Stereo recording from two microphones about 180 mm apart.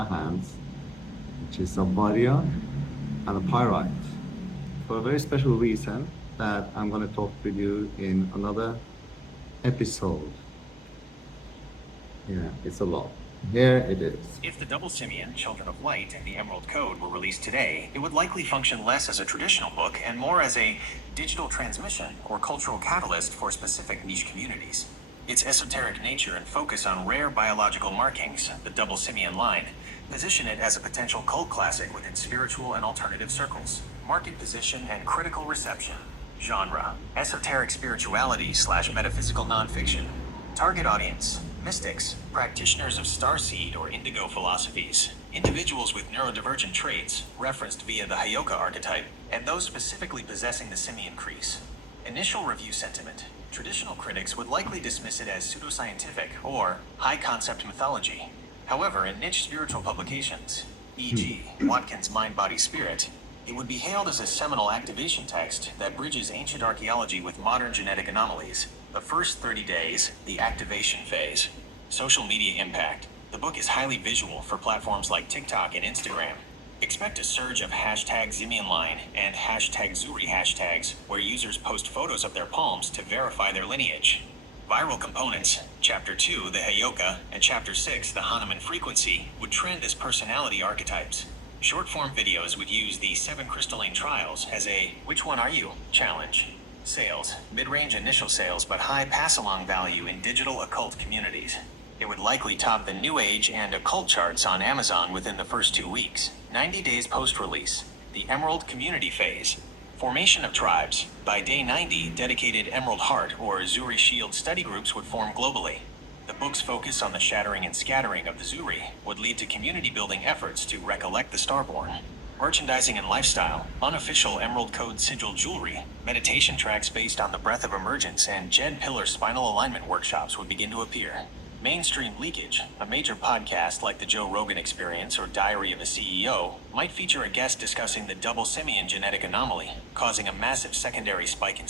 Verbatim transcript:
hands, which is Zabaria and a pyrite, for a very special reason that I'm going to talk with you in another episode. Yeah, it's a lot. Here it is. If the Double Simeon, Children of Light, and the Emerald Code were released today, it would likely function less as a traditional book and more as a digital transmission or cultural catalyst for specific niche communities. Its esoteric nature and focus on rare biological markings, the Double Simeon line, position it as a potential cult classic within spiritual and alternative circles. Market position and critical reception. Genre: esoteric spirituality slash metaphysical nonfiction. Target audience: mystics, practitioners of starseed or indigo philosophies, individuals with neurodivergent traits, referenced via the Hayoka archetype, and those specifically possessing the Simian crease. Initial review sentiment: traditional critics would likely dismiss it as pseudoscientific or high-concept mythology. However, in niche spiritual publications, for example. Watkins' Mind, Body, Spirit, it would be hailed as a seminal activation text that bridges ancient archaeology with modern genetic anomalies. The first thirty days, the activation phase. Social media impact. The book is highly visual for platforms like TikTok and Instagram. Expect a surge of hashtag Zimianline and hashtag Zuri hashtags, where users post photos of their palms to verify their lineage. Viral components: Chapter two, the Hayoka, and Chapter six, the Hanuman frequency, would trend as personality archetypes. Short-form videos would use the seven crystalline trials as a "which one are you?" challenge. Sales: mid-range initial sales but high pass-along value in digital occult communities. It would likely top the New Age and occult charts on Amazon within the first two weeks. ninety days post-release. The Emerald Community Phase. Formation of tribes. By day ninety, dedicated Emerald Heart or Zuri Shield study groups would form globally. The book's focus on the shattering and scattering of the Zuri would lead to community-building efforts to recollect the Starborn. Merchandising and lifestyle. Unofficial Emerald Code sigil jewelry. Meditation tracks based on the Breath of Emergence and Jed Pillar spinal alignment workshops would begin to appear. Mainstream leakage. A major podcast like the Joe Rogan Experience or Diary of a C E O might feature a guest discussing the Double Simeon genetic anomaly, causing a massive secondary spike in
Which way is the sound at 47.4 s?
30° right (ahead or behind).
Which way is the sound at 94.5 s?
30° right (ahead or behind).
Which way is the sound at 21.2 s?
25° right (ahead or behind).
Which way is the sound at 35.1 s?
15° right (ahead or behind).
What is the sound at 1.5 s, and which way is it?
Speech, centre (ahead or behind).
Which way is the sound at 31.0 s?
30° right (ahead or behind).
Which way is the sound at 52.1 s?
30° right (ahead or behind).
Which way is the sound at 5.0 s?
5° left (ahead or behind).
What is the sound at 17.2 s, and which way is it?
Speech, 50° right (ahead or behind).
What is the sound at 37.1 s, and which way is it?
A man's voice, 15° right (ahead or behind).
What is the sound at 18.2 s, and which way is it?
Speech, 40° right (ahead or behind).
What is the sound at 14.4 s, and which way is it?
Speech, 30° right (ahead or behind).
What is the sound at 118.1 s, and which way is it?
Speech, 30° right (ahead or behind).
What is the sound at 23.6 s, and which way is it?
A man's voice, 30° right (ahead or behind).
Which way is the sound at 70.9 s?
35° right (ahead or behind).